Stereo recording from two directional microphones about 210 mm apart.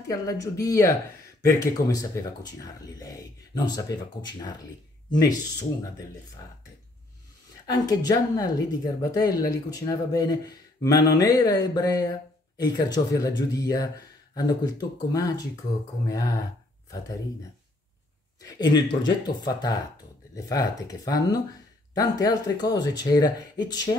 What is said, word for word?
alla giudia, perché come sapeva cucinarli lei, non sapeva cucinarli nessuna delle fate. Anche Gianna Lady Garbatella li cucinava bene, ma non era ebrea, e i carciofi alla giudia hanno quel tocco magico come ha Fatarina. E nel progetto fatato delle fate che fanno, tante altre cose c'era, e c'è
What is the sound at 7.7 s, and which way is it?
Speech, 15° left (ahead or behind).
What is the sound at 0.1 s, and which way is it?
Speech, 15° left (ahead or behind).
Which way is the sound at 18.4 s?
20° left (ahead or behind).